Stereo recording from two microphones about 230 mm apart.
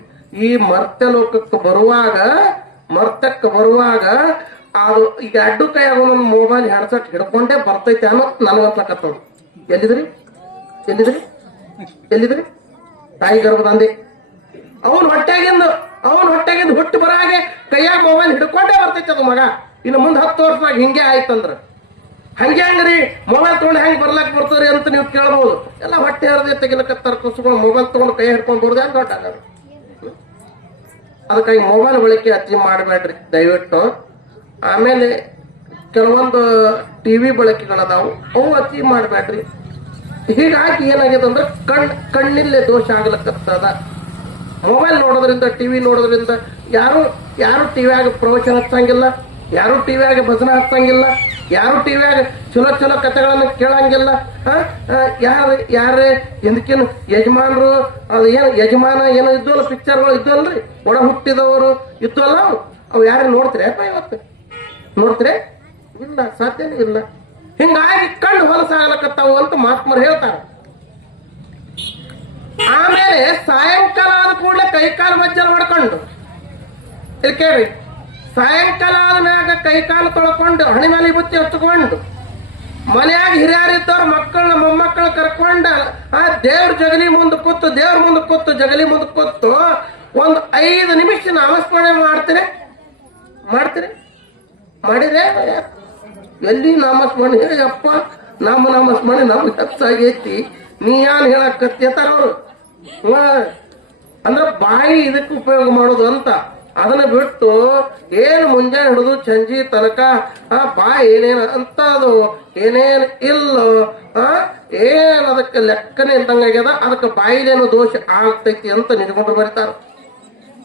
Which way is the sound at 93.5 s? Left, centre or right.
Left.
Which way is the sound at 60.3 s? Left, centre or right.
Left.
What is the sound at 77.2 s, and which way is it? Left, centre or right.
Speech, left.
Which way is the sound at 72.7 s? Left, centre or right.
Left.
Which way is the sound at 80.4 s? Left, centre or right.
Left.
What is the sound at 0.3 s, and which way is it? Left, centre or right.
A man's voice, left.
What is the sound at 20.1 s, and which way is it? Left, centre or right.
A man's voice, left.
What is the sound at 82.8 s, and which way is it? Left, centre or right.
A man's voice, left.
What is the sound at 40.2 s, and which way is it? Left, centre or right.
A man's voice, left.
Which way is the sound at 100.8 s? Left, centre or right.
Left.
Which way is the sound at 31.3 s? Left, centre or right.
Left.